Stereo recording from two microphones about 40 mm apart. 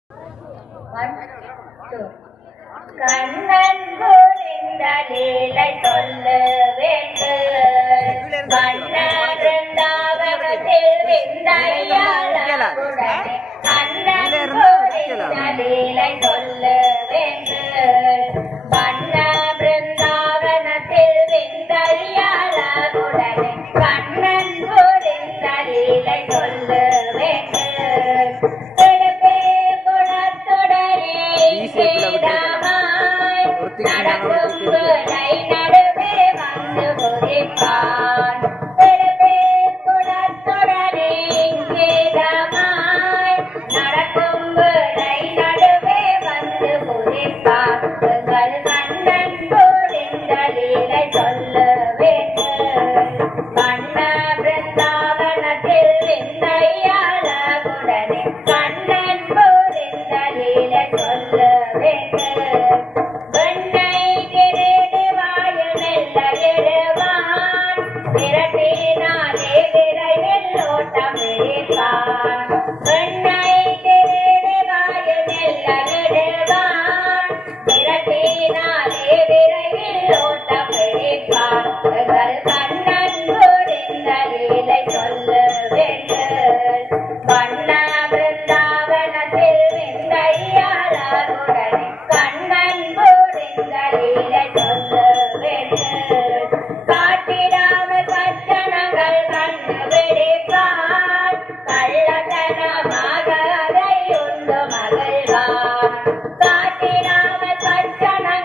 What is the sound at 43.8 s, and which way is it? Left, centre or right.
Music, right.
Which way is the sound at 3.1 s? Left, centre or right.
Right.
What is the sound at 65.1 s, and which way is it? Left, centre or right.
Music, centre.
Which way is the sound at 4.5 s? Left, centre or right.
Centre.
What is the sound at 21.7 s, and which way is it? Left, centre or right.
Music, right.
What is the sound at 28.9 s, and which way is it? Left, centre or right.
Music, right.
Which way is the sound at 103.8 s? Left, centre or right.
Right.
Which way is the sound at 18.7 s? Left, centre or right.
Right.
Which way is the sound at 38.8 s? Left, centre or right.
Right.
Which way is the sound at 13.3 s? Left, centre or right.
Right.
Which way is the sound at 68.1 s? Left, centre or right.
Right.